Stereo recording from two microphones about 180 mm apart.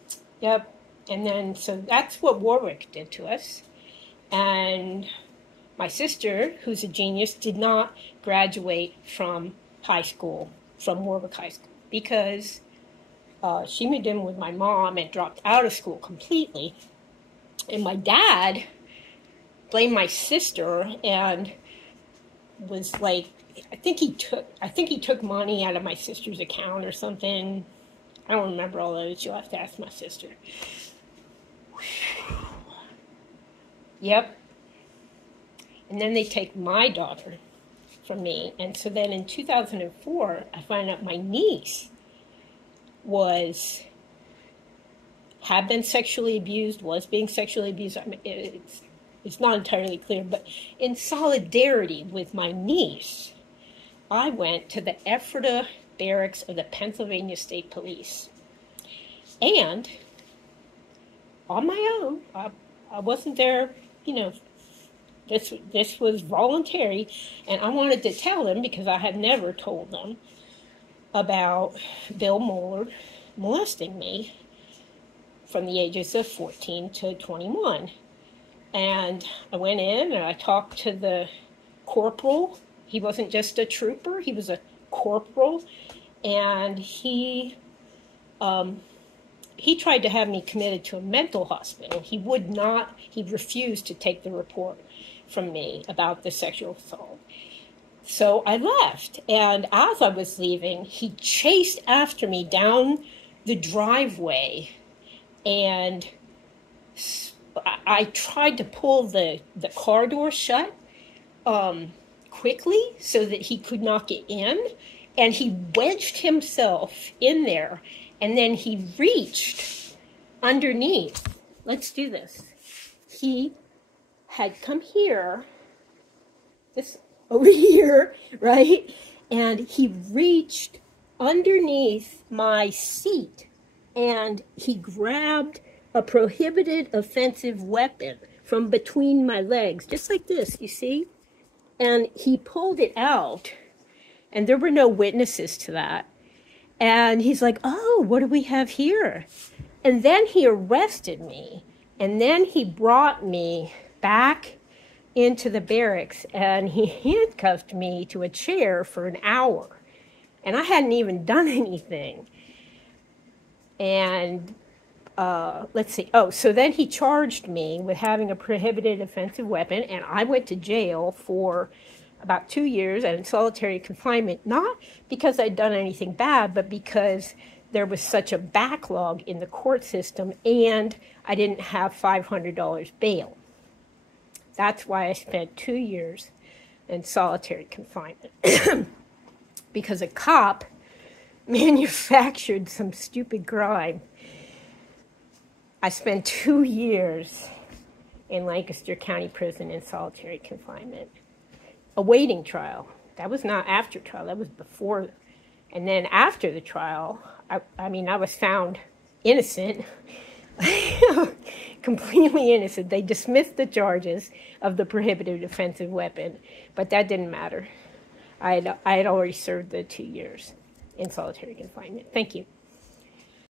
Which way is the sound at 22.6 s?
25° right (ahead or behind).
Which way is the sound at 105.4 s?
30° right (ahead or behind).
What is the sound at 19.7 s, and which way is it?
A woman's voice, 20° right (ahead or behind).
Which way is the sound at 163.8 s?
Centre (ahead or behind).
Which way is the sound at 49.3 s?
30° right (ahead or behind).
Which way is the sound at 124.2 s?
25° right (ahead or behind).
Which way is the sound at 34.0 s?
15° right (ahead or behind).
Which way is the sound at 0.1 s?
25° right (ahead or behind).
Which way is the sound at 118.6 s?
25° right (ahead or behind).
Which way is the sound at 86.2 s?
25° right (ahead or behind).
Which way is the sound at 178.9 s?
5° right (ahead or behind).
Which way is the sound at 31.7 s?
20° right (ahead or behind).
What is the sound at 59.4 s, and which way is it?
Speech, 30° right (ahead or behind).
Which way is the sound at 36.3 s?
25° right (ahead or behind).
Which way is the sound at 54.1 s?
30° right (ahead or behind).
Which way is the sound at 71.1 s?
30° right (ahead or behind).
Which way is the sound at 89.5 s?
30° right (ahead or behind).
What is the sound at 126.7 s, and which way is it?
A woman's voice, 25° right (ahead or behind).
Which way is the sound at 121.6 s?
40° right (ahead or behind).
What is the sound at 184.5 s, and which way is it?
Speech, centre (ahead or behind).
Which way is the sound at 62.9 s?
25° right (ahead or behind).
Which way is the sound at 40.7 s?
25° right (ahead or behind).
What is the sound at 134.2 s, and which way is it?
Speech, 15° right (ahead or behind).